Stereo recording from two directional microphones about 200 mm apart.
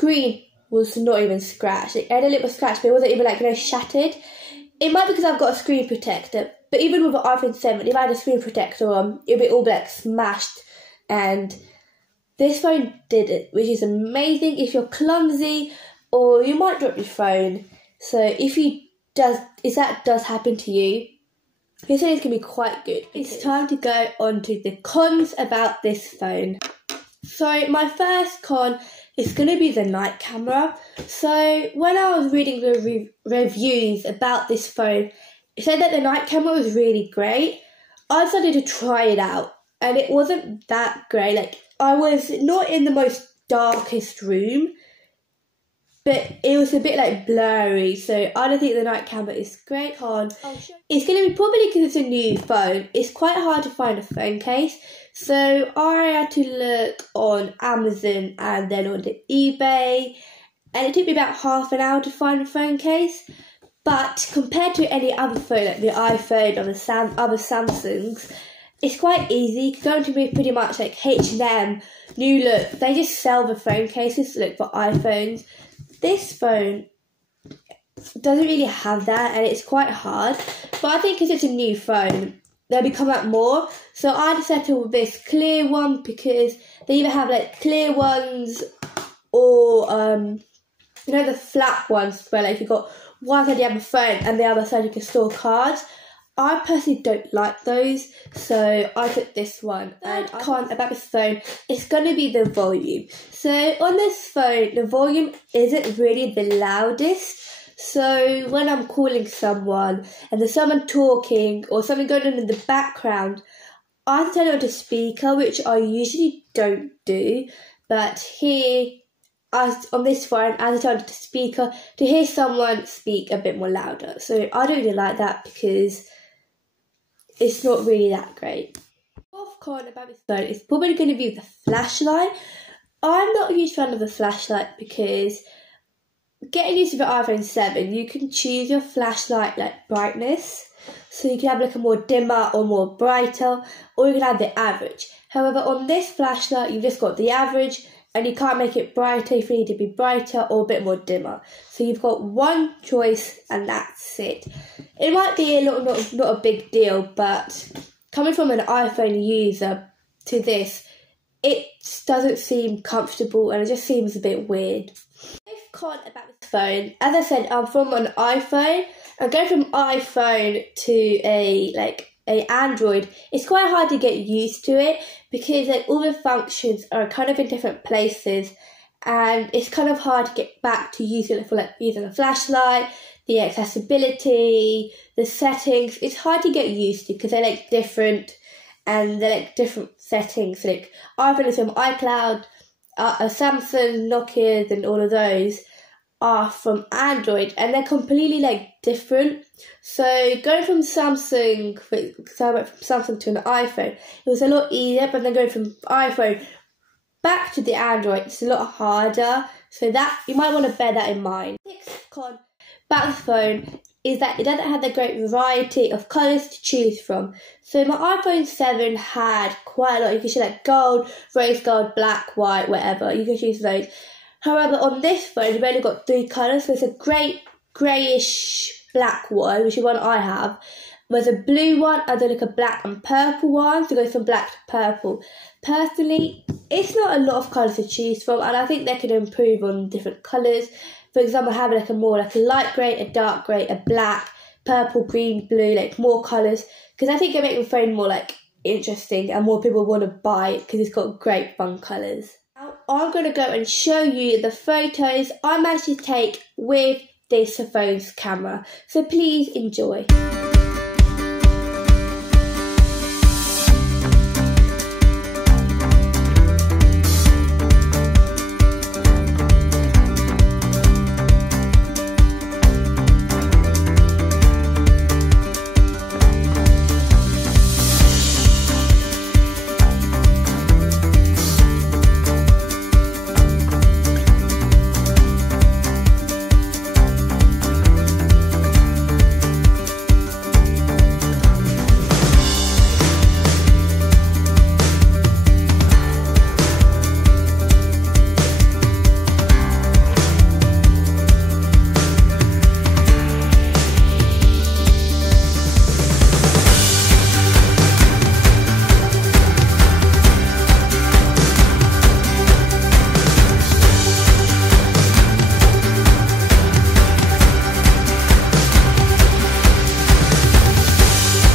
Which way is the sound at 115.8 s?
15° left (ahead or behind).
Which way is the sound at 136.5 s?
20° left (ahead or behind).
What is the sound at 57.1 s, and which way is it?
Speech, 10° right (ahead or behind).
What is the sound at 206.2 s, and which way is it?
Speech, 15° right (ahead or behind).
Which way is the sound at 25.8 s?
15° right (ahead or behind).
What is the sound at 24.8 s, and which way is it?
Speech, 15° left (ahead or behind).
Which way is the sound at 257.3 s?
20° left (ahead or behind).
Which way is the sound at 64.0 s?
20° left (ahead or behind).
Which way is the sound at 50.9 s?
20° left (ahead or behind).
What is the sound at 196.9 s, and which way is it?
A woman's voice, 15° left (ahead or behind).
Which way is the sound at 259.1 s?
15° left (ahead or behind).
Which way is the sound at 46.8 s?
20° left (ahead or behind).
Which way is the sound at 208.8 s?
15° left (ahead or behind).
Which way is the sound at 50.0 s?
15° right (ahead or behind).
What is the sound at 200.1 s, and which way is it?
A woman's voice, 15° left (ahead or behind).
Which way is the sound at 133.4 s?
15° left (ahead or behind).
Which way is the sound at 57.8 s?
20° left (ahead or behind).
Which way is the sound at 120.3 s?
15° left (ahead or behind).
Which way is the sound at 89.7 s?
15° left (ahead or behind).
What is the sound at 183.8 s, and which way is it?
A woman's voice, 20° left (ahead or behind).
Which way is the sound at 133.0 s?
15° left (ahead or behind).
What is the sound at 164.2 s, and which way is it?
A woman's voice, 15° left (ahead or behind).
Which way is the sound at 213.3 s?
10° right (ahead or behind).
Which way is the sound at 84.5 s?
15° left (ahead or behind).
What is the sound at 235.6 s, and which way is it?
A woman's voice, 15° left (ahead or behind).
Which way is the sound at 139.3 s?
15° right (ahead or behind).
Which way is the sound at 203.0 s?
15° left (ahead or behind).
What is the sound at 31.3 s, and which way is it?
Speech, 15° left (ahead or behind).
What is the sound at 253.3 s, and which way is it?
A woman's voice, 20° left (ahead or behind).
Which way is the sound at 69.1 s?
20° left (ahead or behind).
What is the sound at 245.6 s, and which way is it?
A woman's voice, 15° left (ahead or behind).